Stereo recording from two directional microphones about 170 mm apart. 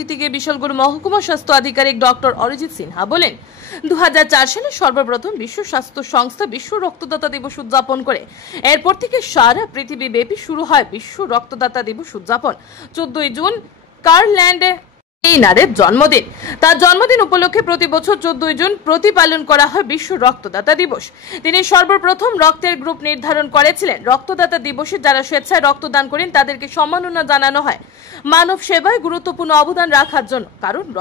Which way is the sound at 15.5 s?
15° left (ahead or behind).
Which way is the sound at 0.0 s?
20° left (ahead or behind).